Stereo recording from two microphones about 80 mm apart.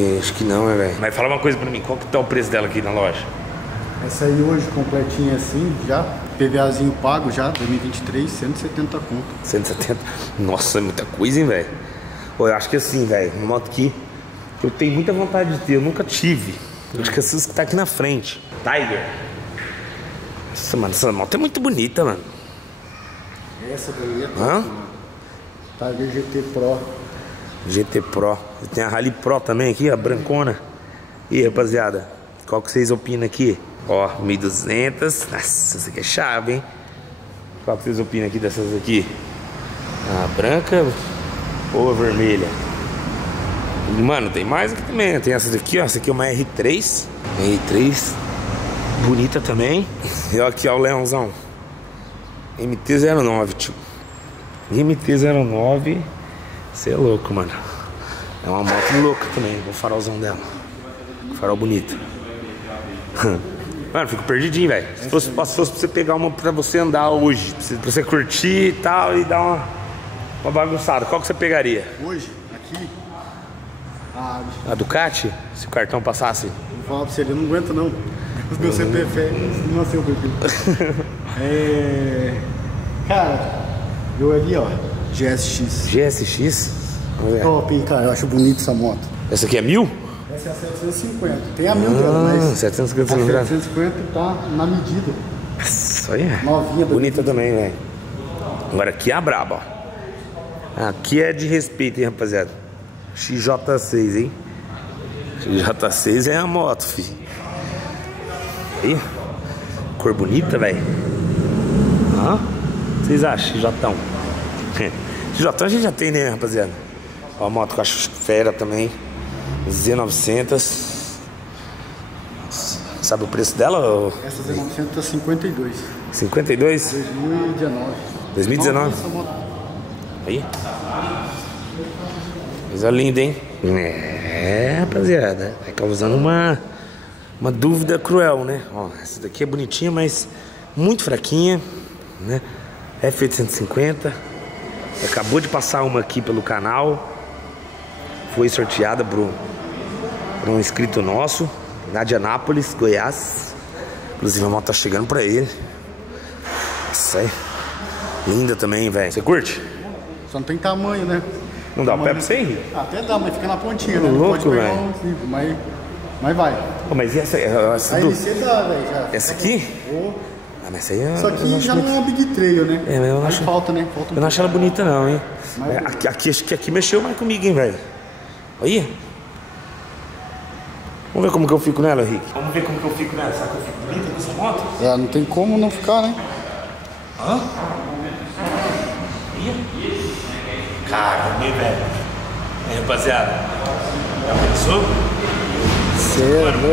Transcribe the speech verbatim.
Acho que não, é, velho. Mas fala uma coisa pra mim, qual que tá o preço dela aqui na loja? Essa aí hoje completinha assim, já, PVAzinho pago já, dois mil e vinte e três, cento e setenta conto. cento e setenta? Nossa, é muita coisa, hein, velho? Eu acho que assim, velho, uma moto que eu tenho muita vontade de ter, eu nunca tive. Eu acho que essas que tá aqui na frente. Tiger. Nossa, mano, essa moto é muito bonita, mano. Essa daí é top, Hã? mano. Tiger G T Pro. G T Pro. Tem a Rally Pro também aqui, a brancona. E aí, rapaziada, qual que vocês opinam aqui? Ó, mil e duzentos. Nossa, essa aqui é chave, hein? Qual que vocês opinam aqui dessas aqui? A branca ou a vermelha? Mano, tem mais aqui também. Tem essas aqui, ó. Essa aqui é uma R três. R três. Bonita também. E ó, aqui, ó, o leãozão. M T zero nove, tio. M T zero nove. Você é louco, mano. É uma moto louca também. O farolzão dela. Farol bonito. Mano, fico perdidinho, velho. Se fosse, se fosse pra você pegar uma pra você andar hoje, pra você, pra você curtir e tal, e dar uma, uma bagunçada, qual que você pegaria? Hoje, aqui, a, a Ducati? Se o cartão passasse? Vou falar pra você, ele não aguenta não. Os meus uhum. C P F não nasceu por aqui. É... Cara, eu ali, ó, G S X. G S X? Top, hein, cara, eu acho bonito essa moto. Essa aqui é mil? Essa é a setecentos e cinquenta. Tem a mil ah, dela, mas setecentos e cinquenta a setecentos e cinquenta tá na medida. Isso aí é novinha. Bonita também, velho. Agora aqui é a braba, ó. Aqui é de respeito, hein, rapaziada. X J seis, hein. X J seis é a moto, fi. Aí, cor bonita, velho. Ó, vocês acham, X J? X J a gente já tem, né, rapaziada? Ó, a moto com a fera também. Z novecentos. Sabe o preço dela? Ou... Essa Z novecentos tá cinquenta e dois. cinquenta e dois? dois mil e dezenove. dois mil e dezenove? Aí. Coisa linda, hein? É, rapaziada. Tá causando uma, uma dúvida cruel, né? Ó, essa daqui é bonitinha, mas muito fraquinha, né? F oitocentos e cinquenta. Acabou de passar uma aqui pelo canal. Foi sorteada por um inscrito nosso, lá de Anápolis, Goiás. Inclusive a moto tá chegando pra ele. Isso aí. Linda também, velho. Você curte? Só não tem tamanho, né? Não dá o pé pra você, Henrique? Até dá, mas fica na pontinha, né? Louco, velho. Um, mas, mas vai. Pô, mas e essa? essa aí do... você dá, velho. Essa aqui? Oh. Ah, mas essa aí é... Só que já não é uma Big Trail, né? É, mas eu não acho... falta, né? Falta um eu não acho ela bonita, não, hein? É, aqui, aqui, acho que aqui mexeu mais comigo, hein, velho? Aí. Vamos ver como que eu fico nela, Henrique. Vamos ver como que eu fico nela. Será que eu fico bonita com essa moto? É, não tem como não ficar, né? Hã? Caramba, velho. É, rapaziada. Já pensou? Sério?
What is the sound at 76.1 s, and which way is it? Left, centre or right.
A man's voice, centre.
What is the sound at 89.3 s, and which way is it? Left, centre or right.
Speech, centre.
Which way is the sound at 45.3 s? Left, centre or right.
Left.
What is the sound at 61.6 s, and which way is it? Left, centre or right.
Speech, left.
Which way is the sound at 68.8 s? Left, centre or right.
Left.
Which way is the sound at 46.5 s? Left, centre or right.
Centre.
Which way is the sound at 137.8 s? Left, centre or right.
Left.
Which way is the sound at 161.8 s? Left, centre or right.
Left.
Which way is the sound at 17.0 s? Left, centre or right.
Left.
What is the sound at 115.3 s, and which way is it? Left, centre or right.
Speech, left.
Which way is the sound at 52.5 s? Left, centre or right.
Centre.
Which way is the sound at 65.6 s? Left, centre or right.
Left.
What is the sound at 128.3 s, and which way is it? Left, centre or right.
Speech, left.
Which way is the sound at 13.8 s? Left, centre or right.
Left.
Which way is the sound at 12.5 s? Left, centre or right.
Left.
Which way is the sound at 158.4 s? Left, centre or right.
Left.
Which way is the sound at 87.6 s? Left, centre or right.
Right.